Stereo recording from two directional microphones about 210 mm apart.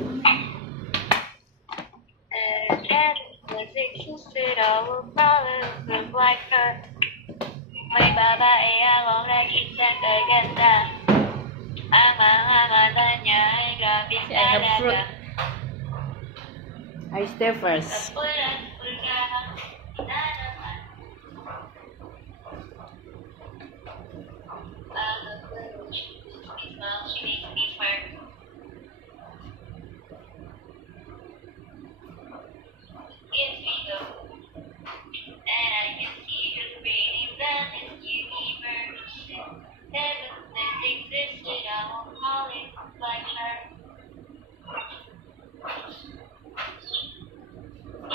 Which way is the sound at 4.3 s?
25° left (ahead or behind).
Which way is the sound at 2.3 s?
25° left (ahead or behind).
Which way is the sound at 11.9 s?
25° left (ahead or behind).